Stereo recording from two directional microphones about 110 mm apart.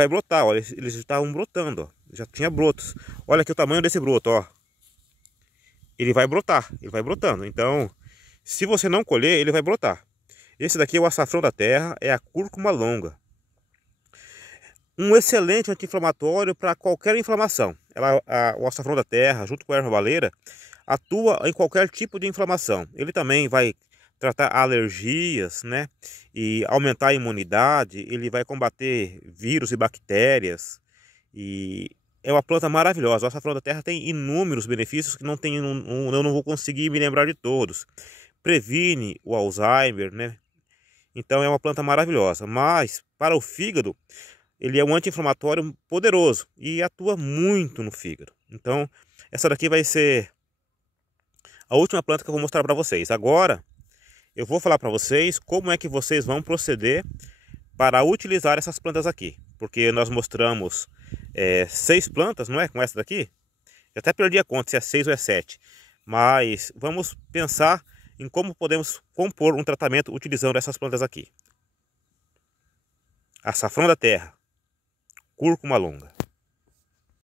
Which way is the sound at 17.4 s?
25° right (ahead or behind).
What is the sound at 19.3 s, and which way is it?
Speech, 20° right (ahead or behind).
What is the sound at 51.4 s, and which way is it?
Speech, 30° right (ahead or behind).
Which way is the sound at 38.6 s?
30° right (ahead or behind).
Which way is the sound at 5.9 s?
10° right (ahead or behind).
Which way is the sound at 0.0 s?
20° right (ahead or behind).